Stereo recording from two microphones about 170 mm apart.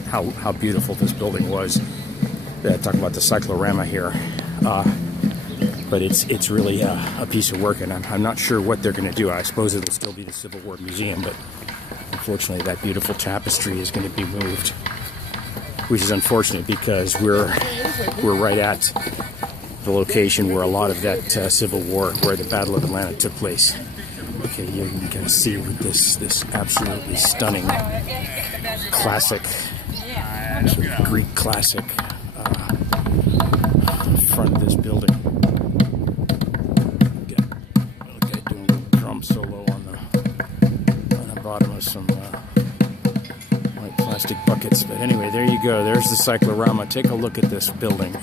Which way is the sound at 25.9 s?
55° left (ahead or behind).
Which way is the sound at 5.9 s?
30° left (ahead or behind).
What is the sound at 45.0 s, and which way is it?
Speech, 20° left (ahead or behind).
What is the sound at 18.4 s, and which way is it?
Speech, 25° left (ahead or behind).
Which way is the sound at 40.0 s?
55° left (ahead or behind).